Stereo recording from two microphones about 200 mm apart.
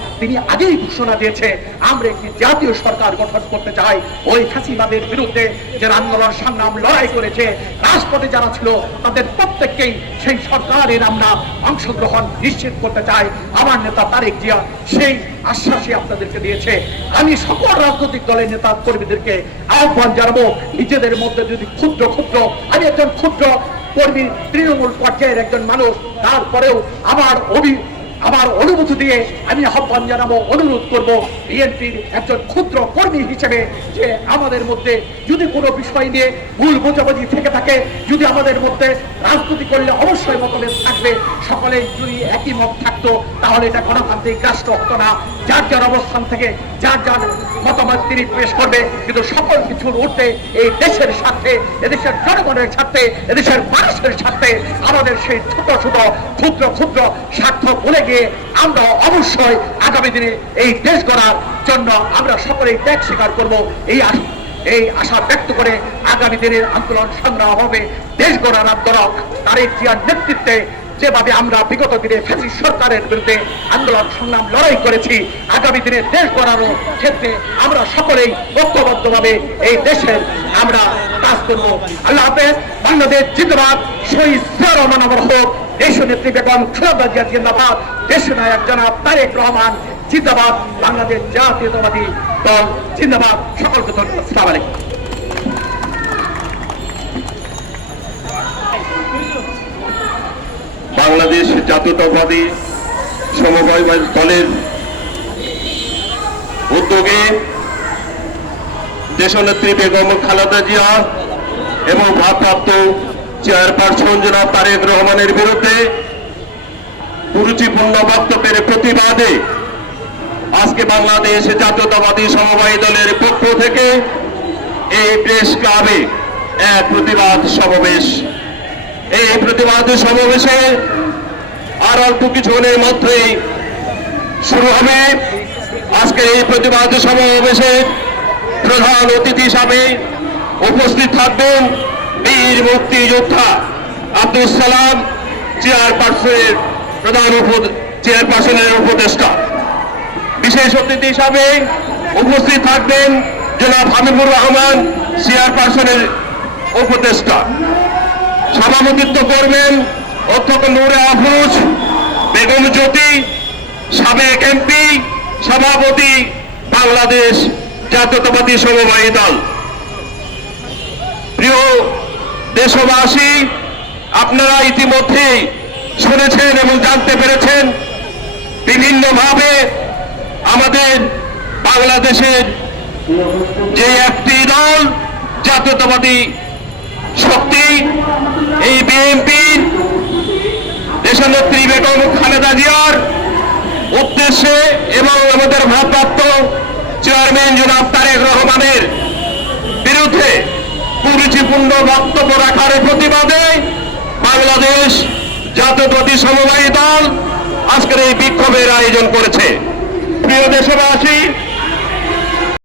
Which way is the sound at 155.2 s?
55° right (ahead or behind).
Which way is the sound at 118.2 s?
55° right (ahead or behind).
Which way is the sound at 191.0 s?
55° right (ahead or behind).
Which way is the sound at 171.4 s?
55° right (ahead or behind).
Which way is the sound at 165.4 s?
55° right (ahead or behind).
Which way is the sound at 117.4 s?
60° right (ahead or behind).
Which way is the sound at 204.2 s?
60° right (ahead or behind).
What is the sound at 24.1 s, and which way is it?
A man's voice, 55° right (ahead or behind).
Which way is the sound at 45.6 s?
55° right (ahead or behind).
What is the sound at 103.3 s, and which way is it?
A man's voice, 60° right (ahead or behind).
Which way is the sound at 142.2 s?
60° right (ahead or behind).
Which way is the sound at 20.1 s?
55° right (ahead or behind).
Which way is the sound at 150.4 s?
55° right (ahead or behind).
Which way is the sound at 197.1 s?
60° right (ahead or behind).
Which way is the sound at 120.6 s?
55° right (ahead or behind).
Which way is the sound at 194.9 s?
60° right (ahead or behind).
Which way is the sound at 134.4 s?
55° right (ahead or behind).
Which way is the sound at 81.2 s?
60° right (ahead or behind).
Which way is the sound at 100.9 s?
55° right (ahead or behind).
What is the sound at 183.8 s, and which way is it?
A man's voice, 55° right (ahead or behind).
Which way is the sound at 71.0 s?
60° right (ahead or behind).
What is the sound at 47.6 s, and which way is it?
A man's voice, 55° right (ahead or behind).